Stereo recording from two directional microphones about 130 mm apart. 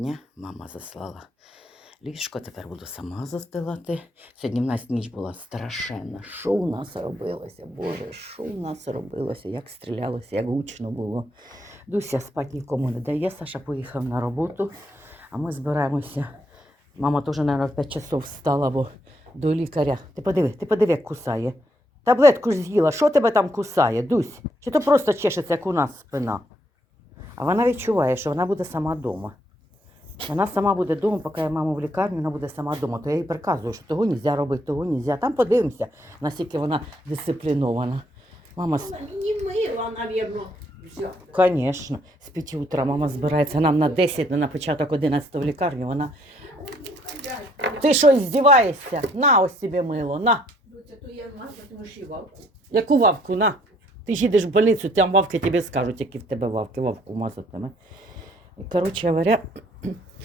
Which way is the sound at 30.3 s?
15° right (ahead or behind).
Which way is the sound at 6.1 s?
15° right (ahead or behind).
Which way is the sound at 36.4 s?
35° right (ahead or behind).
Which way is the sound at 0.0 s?
Centre (ahead or behind).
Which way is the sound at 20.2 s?
25° right (ahead or behind).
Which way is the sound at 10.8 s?
35° right (ahead or behind).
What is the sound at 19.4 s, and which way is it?
Speech, 55° right (ahead or behind).